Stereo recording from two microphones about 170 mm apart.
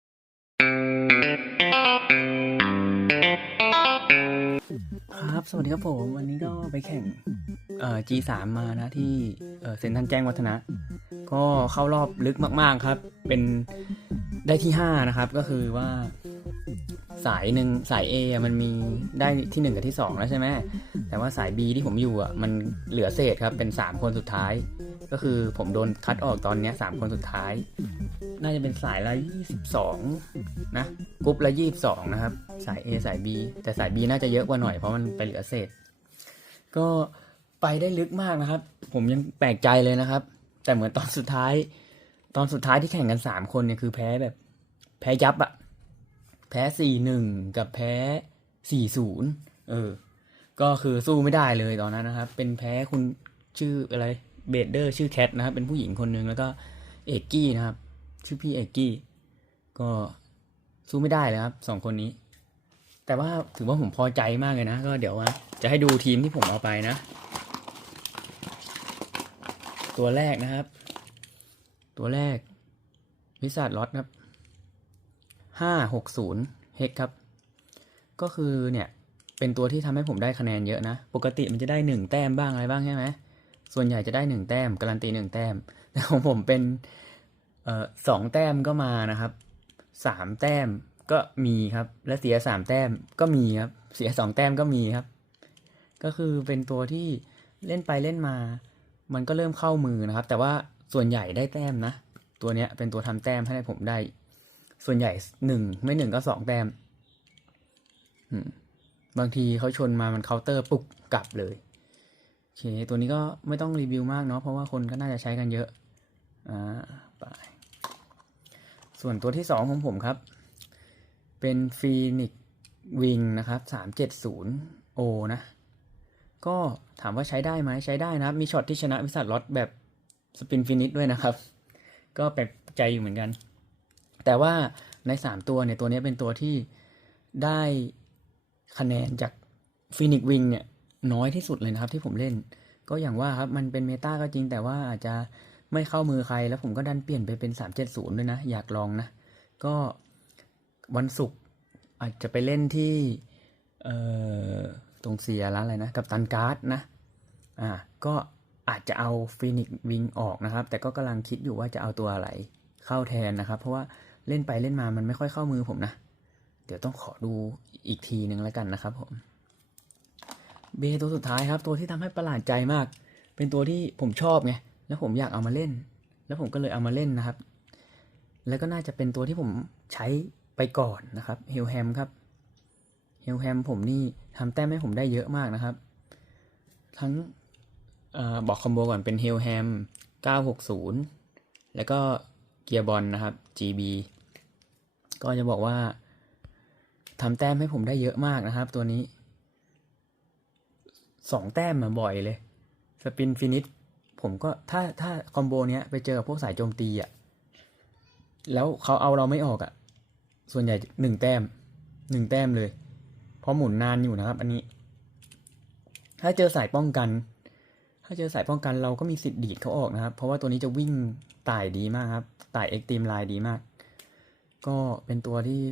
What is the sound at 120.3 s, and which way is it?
Squish, 20° right (ahead or behind).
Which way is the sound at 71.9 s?
25° right (ahead or behind).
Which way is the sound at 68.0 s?
15° right (ahead or behind).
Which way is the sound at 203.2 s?
10° right (ahead or behind).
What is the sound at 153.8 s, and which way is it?
Speech, 40° right (ahead or behind).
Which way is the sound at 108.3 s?
20° right (ahead or behind).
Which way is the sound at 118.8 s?
20° right (ahead or behind).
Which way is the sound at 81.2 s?
45° right (ahead or behind).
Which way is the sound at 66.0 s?
55° right (ahead or behind).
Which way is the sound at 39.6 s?
25° right (ahead or behind).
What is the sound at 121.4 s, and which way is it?
Speech, 20° right (ahead or behind).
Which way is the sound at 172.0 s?
Centre (ahead or behind).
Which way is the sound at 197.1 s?
20° right (ahead or behind).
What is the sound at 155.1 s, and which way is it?
Speech, 20° right (ahead or behind).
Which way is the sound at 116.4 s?
20° right (ahead or behind).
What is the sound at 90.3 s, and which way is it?
Speech, 20° right (ahead or behind).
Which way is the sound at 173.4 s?
50° right (ahead or behind).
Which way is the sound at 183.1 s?
20° right (ahead or behind).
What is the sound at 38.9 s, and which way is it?
Speech, 55° right (ahead or behind).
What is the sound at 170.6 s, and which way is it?
Speech, 20° right (ahead or behind).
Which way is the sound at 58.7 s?
40° right (ahead or behind).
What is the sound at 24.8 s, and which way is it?
Speech, centre (ahead or behind).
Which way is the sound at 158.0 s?
20° right (ahead or behind).